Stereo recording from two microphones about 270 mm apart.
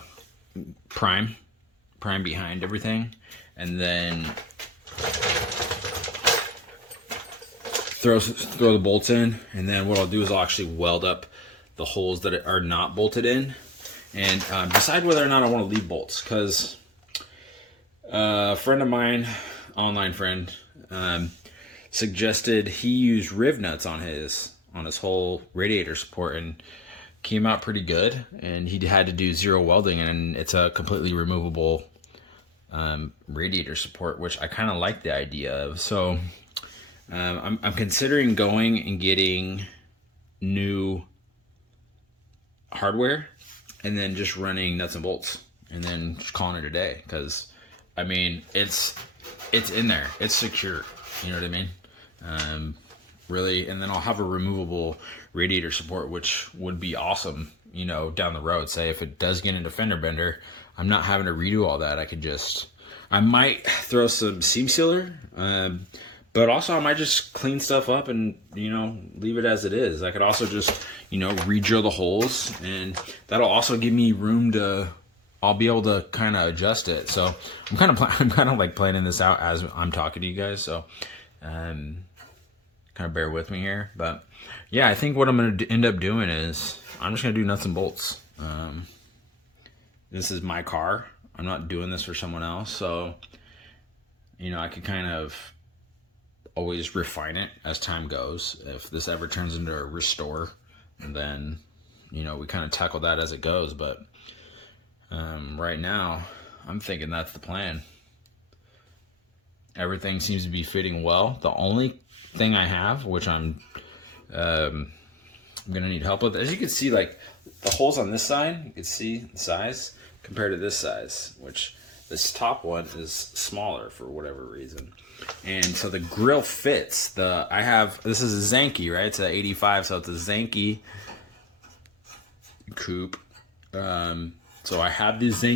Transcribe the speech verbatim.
prime, prime behind everything, and then throw throw the bolts in. And then what I'll do is I'll actually weld up the holes that are not bolted in, and um, decide whether or not I want to leave bolts. Because uh, a friend of mine, online friend, um, suggested he used riv nuts on his on his whole radiator support, and came out pretty good. And he had to do zero welding, and it's a completely removable um, radiator support, which I kind of like the idea of. So um, I'm, I'm considering going and getting new hardware, and then just running nuts and bolts, and then just calling it a day. Because I mean, it's it's in there, it's secure, you know what I mean? Um, really, and then I'll have a removable radiator support, which would be awesome, you know, down the road. Say if it does get into fender bender, I'm not having to redo all that. I could just, I might throw some seam sealer, um, but also I might just clean stuff up and, you know, leave it as it is. I could also just, you know, re-drill the holes, and that'll also give me room to, I'll be able to kind of adjust it. So I'm kind of, I'm kind of like planning this out as I'm talking to you guys. So, um, kind of bear with me here, but yeah, I think what I'm going to end up doing is I'm just going to do nuts and bolts. Um, this is my car. I'm not doing this for someone else. So, you know, I could kind of always refine it as time goes. If this ever turns into a restore, then, you know, we kind of tackle that as it goes. But um, right now, I'm thinking that's the plan. Everything seems to be fitting well. The only thing I have, which I'm um, I'm gonna need help with, as you can see, like the holes on this side, you can see the size compared to this size, which this top one is smaller for whatever reason. And so the grill fits. The I have, this is a Zanke, right? It's an eighty-five, so it's a Zanke coupe. Um, so I have this Zanke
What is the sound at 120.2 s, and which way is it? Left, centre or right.
Speech, centre.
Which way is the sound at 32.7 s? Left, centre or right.
Left.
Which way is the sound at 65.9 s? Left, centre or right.
Centre.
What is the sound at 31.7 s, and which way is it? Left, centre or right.
Typing, left.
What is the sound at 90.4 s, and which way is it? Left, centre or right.
Speech, centre.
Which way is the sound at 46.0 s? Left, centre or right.
Centre.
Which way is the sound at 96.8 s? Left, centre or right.
Centre.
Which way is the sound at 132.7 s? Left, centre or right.
Centre.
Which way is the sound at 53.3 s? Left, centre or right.
Centre.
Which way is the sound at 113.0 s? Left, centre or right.
Left.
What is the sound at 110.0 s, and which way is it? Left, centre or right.
Speech, centre.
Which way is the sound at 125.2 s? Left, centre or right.
Centre.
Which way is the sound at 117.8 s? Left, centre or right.
Centre.